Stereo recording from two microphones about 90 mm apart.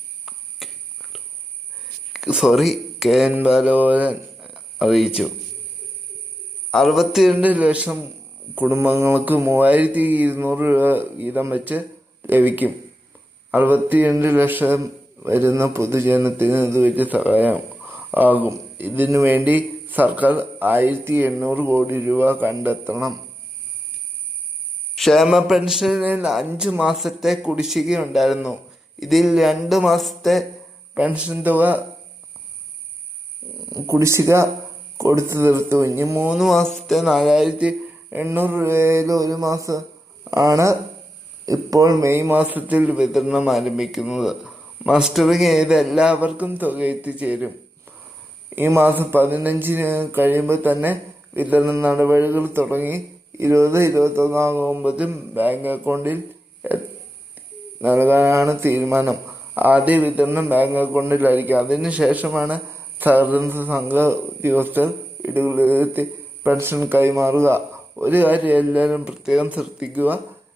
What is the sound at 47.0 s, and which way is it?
A man's voice, 15° right (ahead or behind).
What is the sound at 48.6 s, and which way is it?
Speech, 25° right (ahead or behind).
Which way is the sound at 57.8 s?
20° right (ahead or behind).